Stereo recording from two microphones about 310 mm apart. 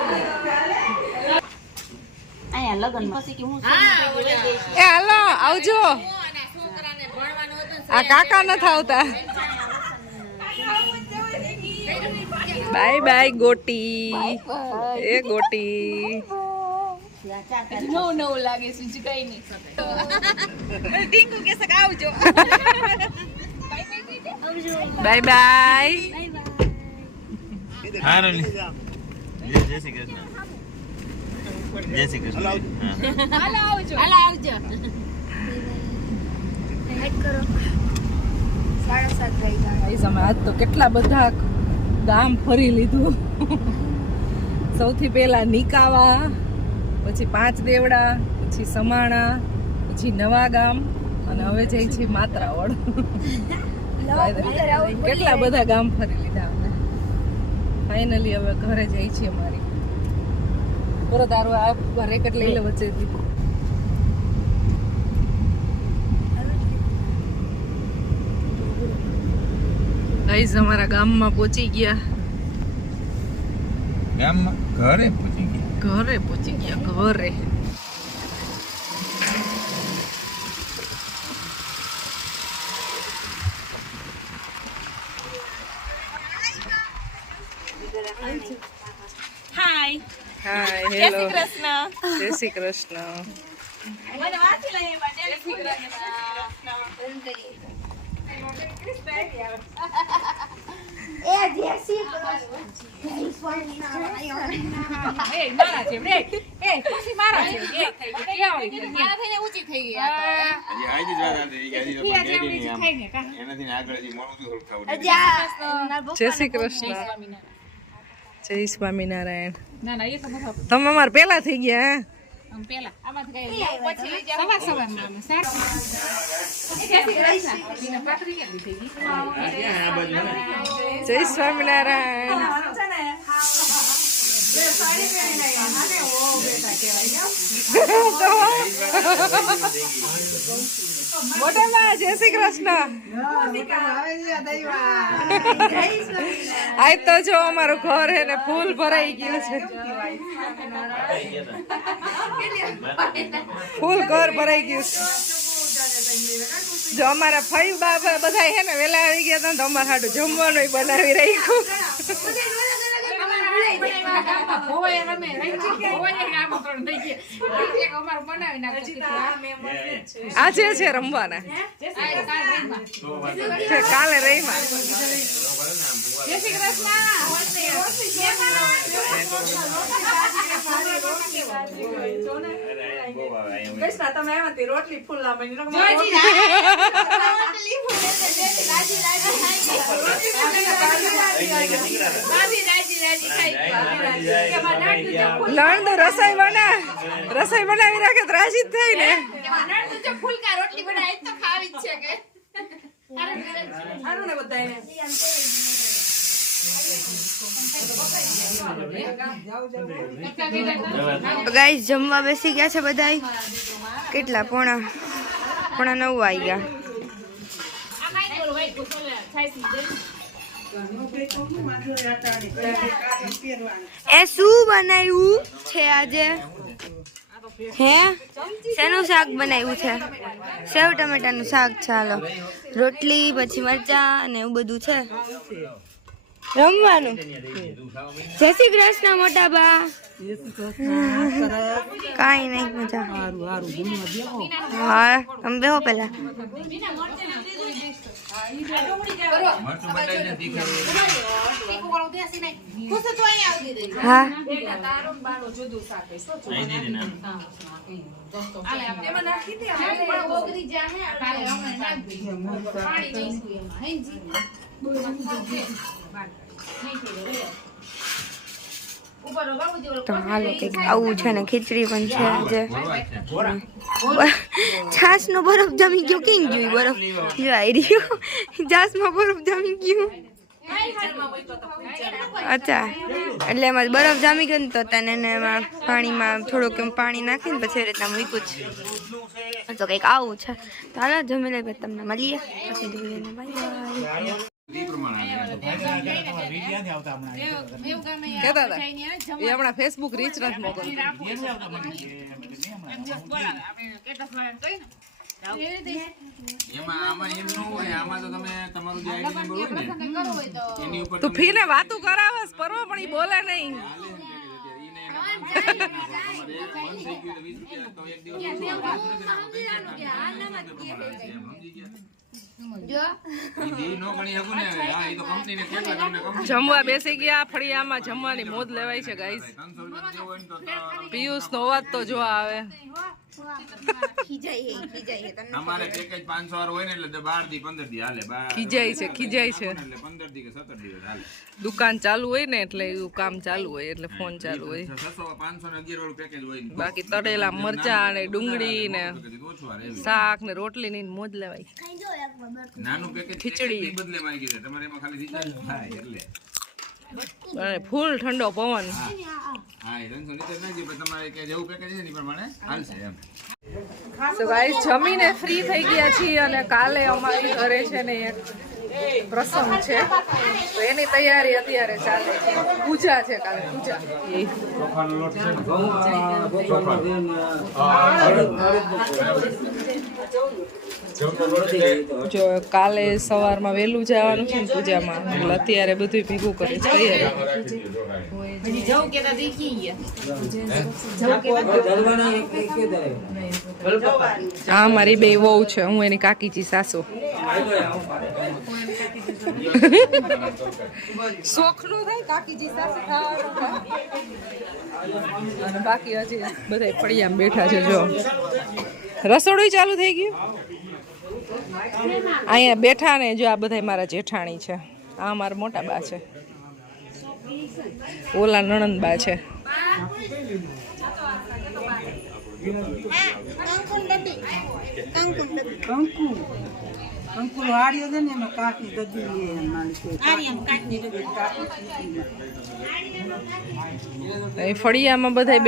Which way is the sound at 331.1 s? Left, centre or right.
Centre.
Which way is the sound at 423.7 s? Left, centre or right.
Right.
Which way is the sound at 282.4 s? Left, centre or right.
Centre.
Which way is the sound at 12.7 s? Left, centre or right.
Centre.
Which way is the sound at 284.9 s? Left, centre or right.
Centre.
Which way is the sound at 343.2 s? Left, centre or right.
Left.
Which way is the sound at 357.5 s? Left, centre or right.
Centre.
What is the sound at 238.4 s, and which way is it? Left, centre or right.
Speech, right.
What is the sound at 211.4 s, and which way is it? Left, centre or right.
A woman's voice, centre.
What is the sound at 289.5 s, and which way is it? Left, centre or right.
A woman's voice, centre.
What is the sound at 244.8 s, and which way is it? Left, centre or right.
A woman's voice, centre.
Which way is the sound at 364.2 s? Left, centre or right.
Centre.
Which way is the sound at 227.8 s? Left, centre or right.
Centre.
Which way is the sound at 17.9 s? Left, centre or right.
Centre.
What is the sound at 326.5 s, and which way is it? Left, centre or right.
Speech, centre.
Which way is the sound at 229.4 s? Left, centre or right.
Centre.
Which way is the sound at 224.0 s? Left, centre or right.
Centre.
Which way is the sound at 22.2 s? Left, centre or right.
Centre.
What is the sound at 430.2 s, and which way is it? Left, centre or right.
A woman's voice, right.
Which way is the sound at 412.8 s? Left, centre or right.
Centre.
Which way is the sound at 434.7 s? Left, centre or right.
Centre.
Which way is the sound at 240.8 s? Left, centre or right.
Centre.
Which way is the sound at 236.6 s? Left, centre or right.
Right.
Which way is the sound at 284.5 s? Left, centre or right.
Centre.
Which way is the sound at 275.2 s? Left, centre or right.
Centre.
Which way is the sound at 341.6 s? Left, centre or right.
Centre.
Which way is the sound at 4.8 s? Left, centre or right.
Centre.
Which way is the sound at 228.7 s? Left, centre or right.
Centre.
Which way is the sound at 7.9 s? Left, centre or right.
Centre.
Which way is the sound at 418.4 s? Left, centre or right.
Centre.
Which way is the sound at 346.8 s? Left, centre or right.
Centre.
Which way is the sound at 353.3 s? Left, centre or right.
Centre.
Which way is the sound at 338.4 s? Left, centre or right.
Centre.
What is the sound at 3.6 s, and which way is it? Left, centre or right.
Speech, right.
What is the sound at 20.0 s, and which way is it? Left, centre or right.
Speech, right.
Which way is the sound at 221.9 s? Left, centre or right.
Right.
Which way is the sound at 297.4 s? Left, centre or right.
Right.